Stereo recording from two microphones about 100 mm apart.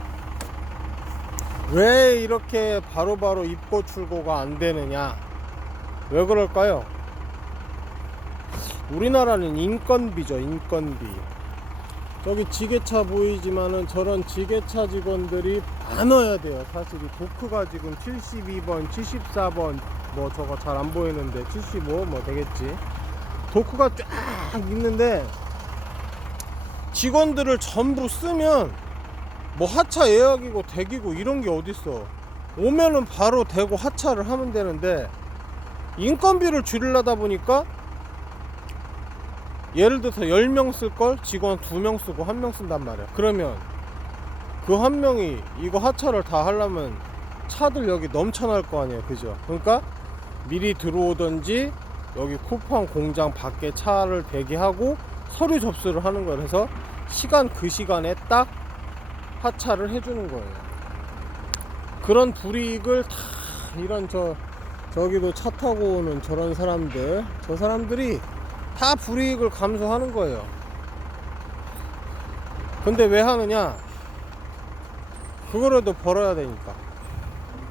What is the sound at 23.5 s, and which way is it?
Speech, 10° right (ahead or behind).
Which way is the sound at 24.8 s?
30° left (ahead or behind).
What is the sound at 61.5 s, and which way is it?
Vehicle, 15° left (ahead or behind).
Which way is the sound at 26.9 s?
10° right (ahead or behind).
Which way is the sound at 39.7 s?
10° left (ahead or behind).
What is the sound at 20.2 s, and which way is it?
Speech, 20° left (ahead or behind).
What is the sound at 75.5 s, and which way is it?
Speech, 10° left (ahead or behind).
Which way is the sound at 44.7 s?
15° left (ahead or behind).